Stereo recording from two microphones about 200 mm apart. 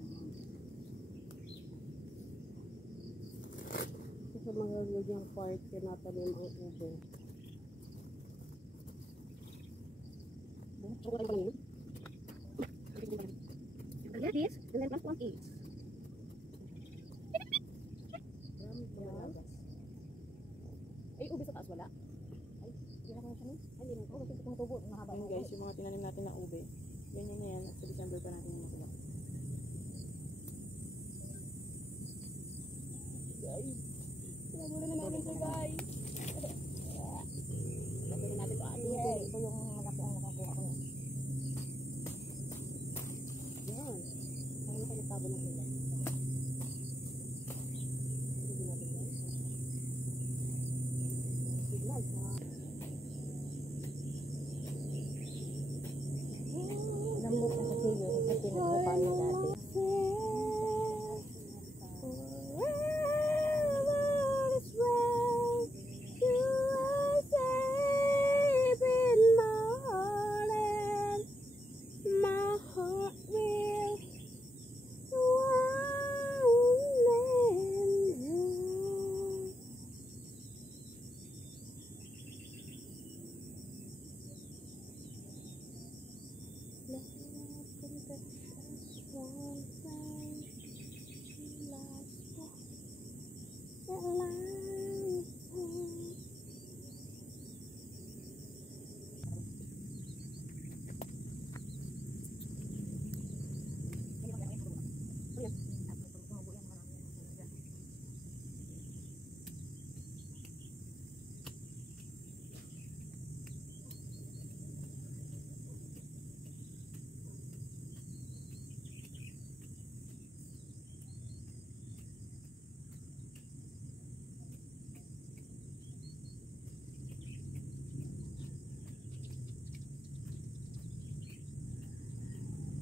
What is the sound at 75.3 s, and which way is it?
Howl, 10° left (ahead or behind).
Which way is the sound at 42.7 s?
15° left (ahead or behind).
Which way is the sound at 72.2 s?
10° left (ahead or behind).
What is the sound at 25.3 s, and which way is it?
Speech, 40° left (ahead or behind).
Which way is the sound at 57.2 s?
15° left (ahead or behind).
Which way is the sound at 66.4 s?
10° left (ahead or behind).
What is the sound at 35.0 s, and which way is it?
Speech, 5° left (ahead or behind).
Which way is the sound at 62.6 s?
10° left (ahead or behind).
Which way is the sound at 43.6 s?
15° left (ahead or behind).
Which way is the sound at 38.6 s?
10° left (ahead or behind).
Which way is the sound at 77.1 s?
10° left (ahead or behind).